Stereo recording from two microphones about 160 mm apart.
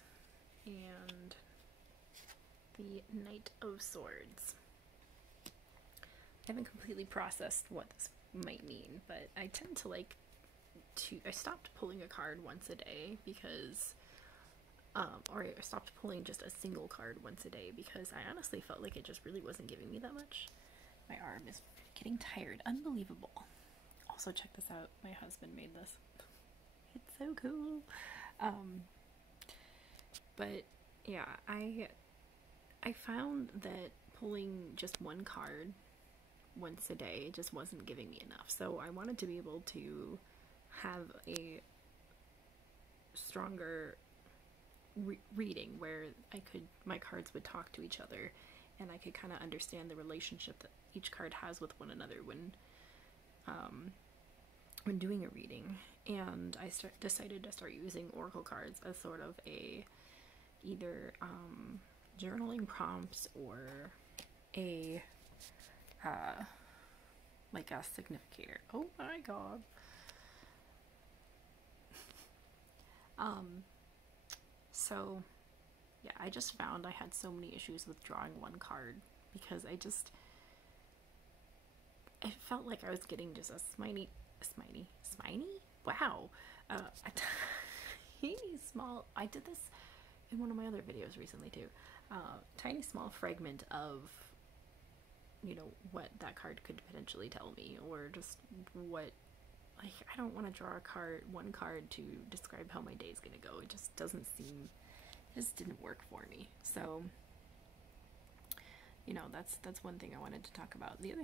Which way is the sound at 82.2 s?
10° right (ahead or behind).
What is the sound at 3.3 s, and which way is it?
Speech, centre (ahead or behind).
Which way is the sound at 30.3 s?
5° right (ahead or behind).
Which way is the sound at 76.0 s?
20° right (ahead or behind).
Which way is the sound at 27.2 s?
5° right (ahead or behind).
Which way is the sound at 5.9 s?
15° right (ahead or behind).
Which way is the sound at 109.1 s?
5° right (ahead or behind).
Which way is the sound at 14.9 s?
15° right (ahead or behind).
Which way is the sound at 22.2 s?
Centre (ahead or behind).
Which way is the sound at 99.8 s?
10° right (ahead or behind).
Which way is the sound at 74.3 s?
20° right (ahead or behind).